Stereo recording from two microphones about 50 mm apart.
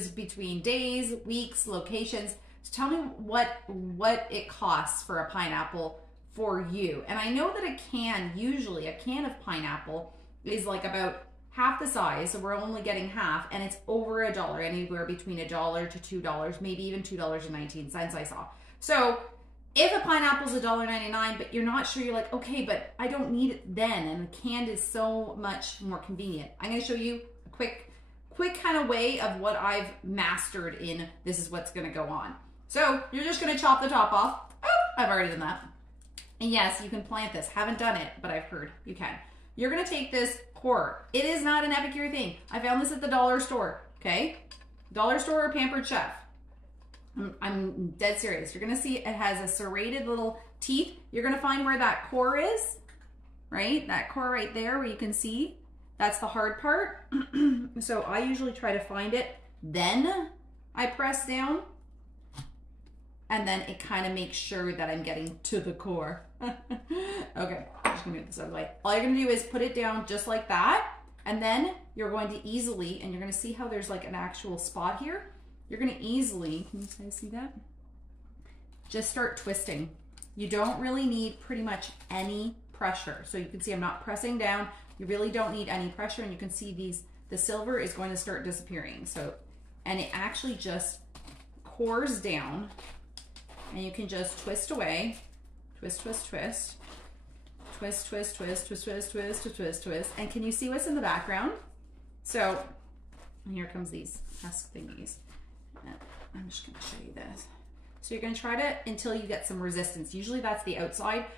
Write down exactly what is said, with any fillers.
between days, weeks, locations. So tell me what, what it costs for a pineapple for you. And I know that a can, usually a can of pineapple is like about half the size, so we're only getting half, and it's over a dollar, anywhere between a dollar to two dollars, maybe even two dollars and nineteen cents I saw. So if a pineapple's a dollar ninety-nine, but you're not sure, you're like, okay, but I don't need it then, and the canned is so much more convenient. I'm gonna show you a quick, quick kind of way of what I've mastered in this is what's gonna go on. So you're just gonna chop the top off. Oh, I've already done that. And yes, you can plant this. Haven't done it, but I've heard you can. You're gonna take this core. It is not an Epicure thing. I found this at the dollar store, okay? Dollar store or Pampered Chef. I'm, I'm dead serious. You're gonna see it has a serrated little teeth. You're gonna find where that core is, right? That core right there where you can see, that's the hard part. So I usually try to find it. Then I press down, and then it kind of makes sure that I'm getting to the core. Okay, I'm just gonna move this out of the way. All you're gonna do is put it down just like that, and then you're going to easily, and you're gonna see how there's like an actual spot here. You're gonna easily, can you guys see that? Just start twisting. You don't really need pretty much any pressure. So you can see I'm not pressing down. You really don't need any pressure, and you can see these, the silver is going to start disappearing. So, and it actually just cores down, and you can just twist away. Twist, twist, twist, twist, twist, twist, twist, twist, twist, twist, twist. And can you see what's in the background? So, and here comes these husk thingies. I'm just gonna show you this. So you're gonna try to, until you get some resistance. Usually that's the outside.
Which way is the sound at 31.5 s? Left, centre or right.
Left.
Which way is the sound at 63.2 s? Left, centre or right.
Left.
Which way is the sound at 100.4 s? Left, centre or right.
Left.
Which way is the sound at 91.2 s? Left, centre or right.
Left.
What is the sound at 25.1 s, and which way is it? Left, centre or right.
Speech, centre.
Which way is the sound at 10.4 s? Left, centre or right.
Left.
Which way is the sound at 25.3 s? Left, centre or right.
Left.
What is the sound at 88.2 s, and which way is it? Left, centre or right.
Speech, left.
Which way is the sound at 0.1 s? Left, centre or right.
Left.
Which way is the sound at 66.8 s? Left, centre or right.
Left.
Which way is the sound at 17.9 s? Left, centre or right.
Left.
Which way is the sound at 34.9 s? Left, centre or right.
Left.